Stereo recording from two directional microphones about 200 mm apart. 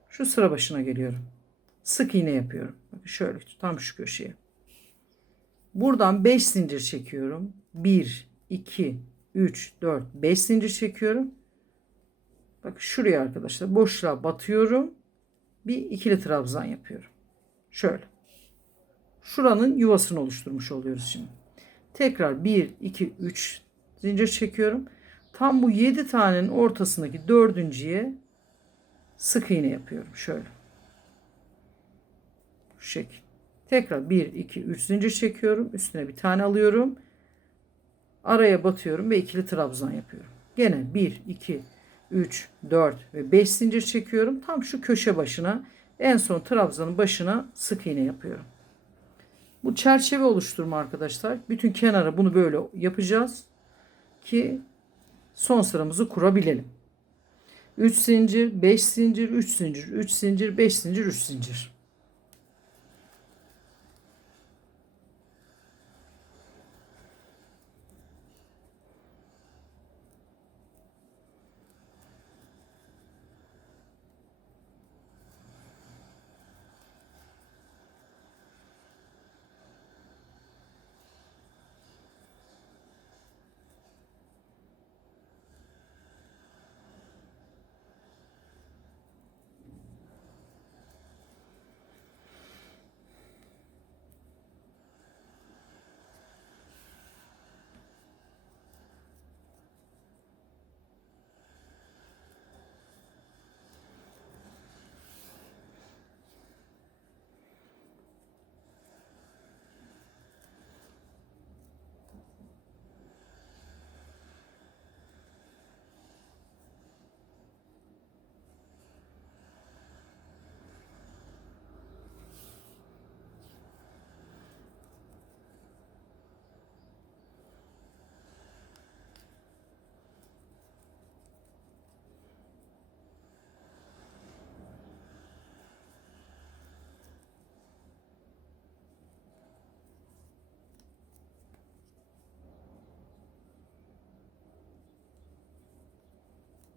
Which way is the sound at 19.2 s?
20° right (ahead or behind).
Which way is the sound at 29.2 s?
10° right (ahead or behind).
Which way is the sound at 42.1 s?
15° right (ahead or behind).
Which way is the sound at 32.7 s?
15° right (ahead or behind).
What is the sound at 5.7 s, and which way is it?
Speech, 15° right (ahead or behind).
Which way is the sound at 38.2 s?
10° right (ahead or behind).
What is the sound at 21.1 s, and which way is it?
Speech, 15° right (ahead or behind).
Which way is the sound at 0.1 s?
15° right (ahead or behind).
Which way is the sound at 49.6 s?
20° right (ahead or behind).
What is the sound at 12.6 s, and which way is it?
Speech, 10° right (ahead or behind).